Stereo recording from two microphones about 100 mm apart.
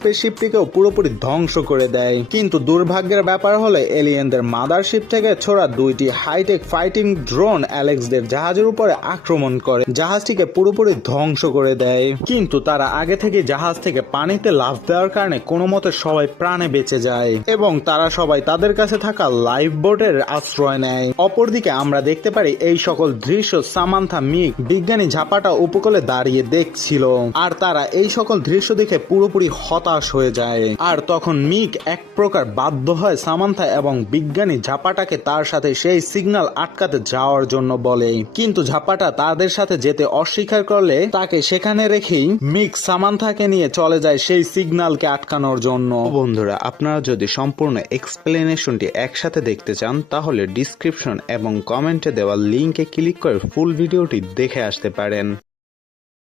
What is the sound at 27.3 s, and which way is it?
Speech, 50° right (ahead or behind).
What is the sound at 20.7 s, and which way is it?
Speech, 45° right (ahead or behind).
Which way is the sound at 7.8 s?
35° right (ahead or behind).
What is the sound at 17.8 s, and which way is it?
Speech, 35° right (ahead or behind).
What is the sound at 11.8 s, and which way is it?
Speech, 55° right (ahead or behind).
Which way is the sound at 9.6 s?
55° right (ahead or behind).